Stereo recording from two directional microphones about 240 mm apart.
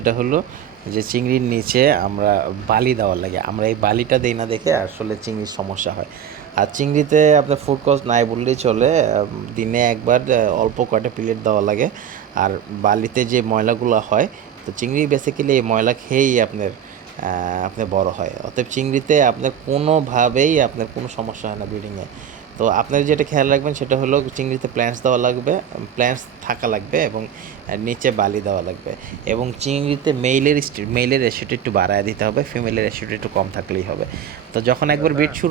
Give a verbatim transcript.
এটা হলো যে চিংড়ির নিচে আমরা বালি দেওয়ার লাগে, আমরা এই বালিটা দিই না দেখে আসলে চিংড়ির সমস্যা হয়। আর চিংড়িতে আপনার ফুড কস্ট নাই বললেই চলে, দিনে একবার অল্প কয়টা প্লেট দেওয়া লাগে। আর বালিতে যে ময়লাগুলো হয়, তো চিংড়ি বেসিক্যালি এই ময়লা খেয়েই আপনার আপনার বড় হয়। অতএব চিংড়িতে আপনার কোনোভাবেই আপনার কোনো সমস্যা হয় না ব্রিডিংয়ে। তো আপনার যেটা খেয়াল রাখবেন সেটা হলো চিংড়িতে প্ল্যান্টস দেওয়া লাগবে, প্ল্যান্টস থাকা লাগবে এবং নিচে বালি দেওয়া লাগবে। এবং চিংড়িতে মেইলের মেইলের রেশিওটা একটু বাড়ায় দিতে হবে, ফিমেলের রেশিওটা একটু কম থাকলেই হবে। তো যখন একবার ব্রিড শুরু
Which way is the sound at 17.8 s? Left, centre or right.
Right.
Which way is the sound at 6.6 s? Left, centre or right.
Right.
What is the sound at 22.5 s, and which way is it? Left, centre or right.
Speech, right.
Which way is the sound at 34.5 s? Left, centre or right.
Right.